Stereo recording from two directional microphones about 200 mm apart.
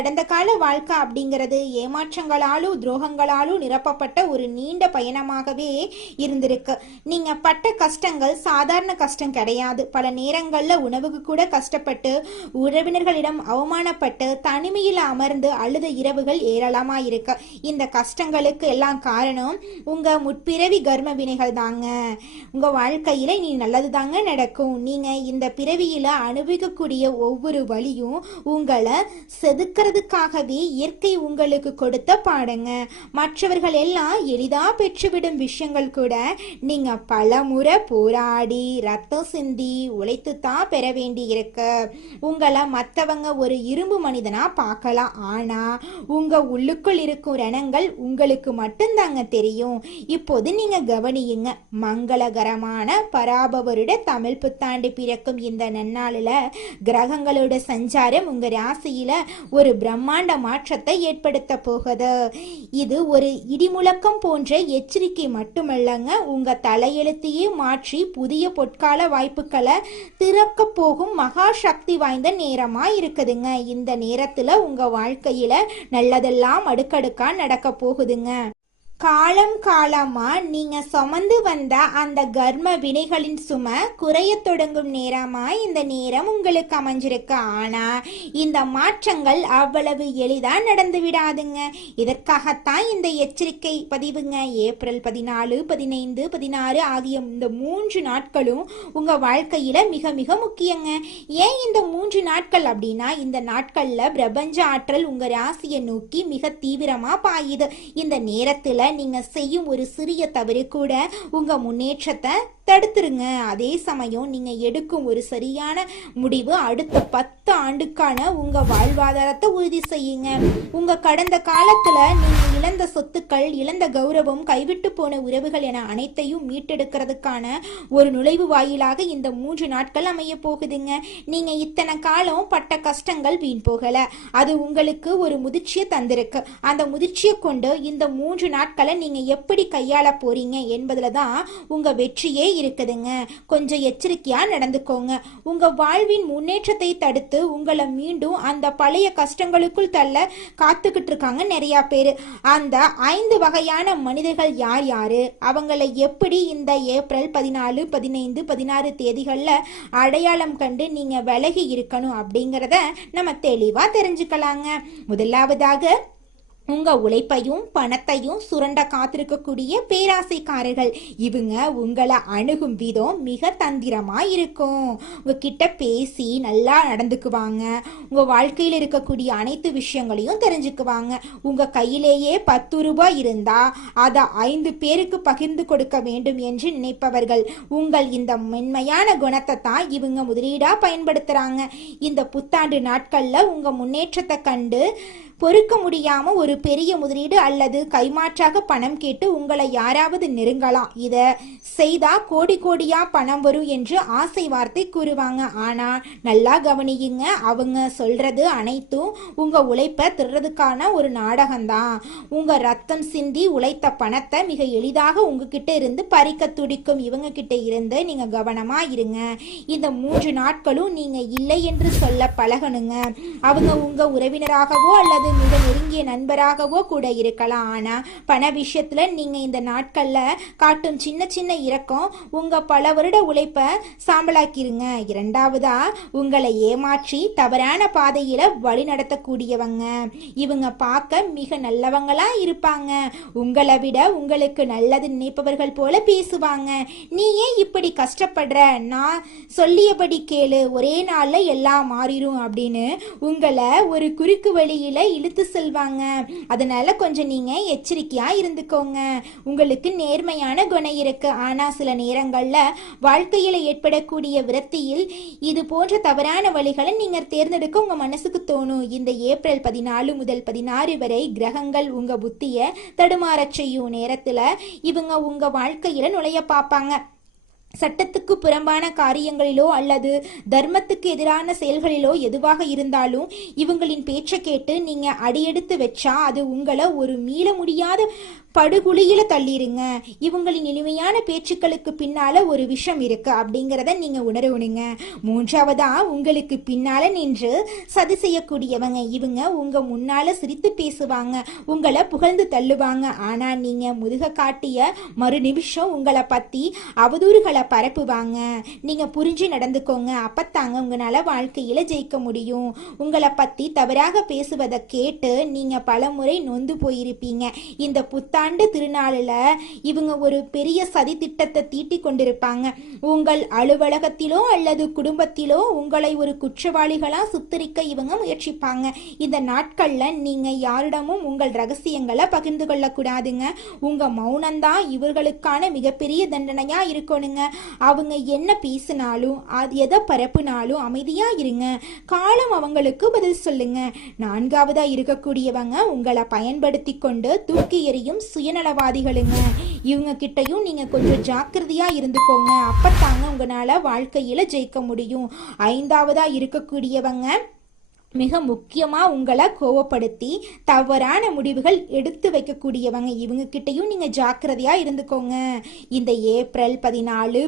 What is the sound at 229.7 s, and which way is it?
A woman's voice, 40° right (ahead or behind).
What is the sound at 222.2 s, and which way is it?
A woman's voice, 40° right (ahead or behind).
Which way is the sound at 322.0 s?
40° right (ahead or behind).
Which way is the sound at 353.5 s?
40° right (ahead or behind).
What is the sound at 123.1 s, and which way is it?
A woman's voice, 40° right (ahead or behind).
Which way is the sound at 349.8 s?
40° right (ahead or behind).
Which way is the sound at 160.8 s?
40° right (ahead or behind).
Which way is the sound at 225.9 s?
40° right (ahead or behind).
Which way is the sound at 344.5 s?
40° right (ahead or behind).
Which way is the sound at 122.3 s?
Centre (ahead or behind).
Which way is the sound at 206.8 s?
40° right (ahead or behind).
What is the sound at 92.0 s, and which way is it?
A woman's voice, 40° right (ahead or behind).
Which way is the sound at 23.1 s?
35° right (ahead or behind).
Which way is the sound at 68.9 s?
35° right (ahead or behind).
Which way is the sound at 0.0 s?
35° right (ahead or behind).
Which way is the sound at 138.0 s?
40° right (ahead or behind).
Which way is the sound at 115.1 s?
40° right (ahead or behind).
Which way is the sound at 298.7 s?
40° right (ahead or behind).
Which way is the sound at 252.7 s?
40° right (ahead or behind).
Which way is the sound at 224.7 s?
Centre (ahead or behind).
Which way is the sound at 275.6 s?
40° right (ahead or behind).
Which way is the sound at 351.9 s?
Centre (ahead or behind).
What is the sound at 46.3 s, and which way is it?
A woman's voice, 40° right (ahead or behind).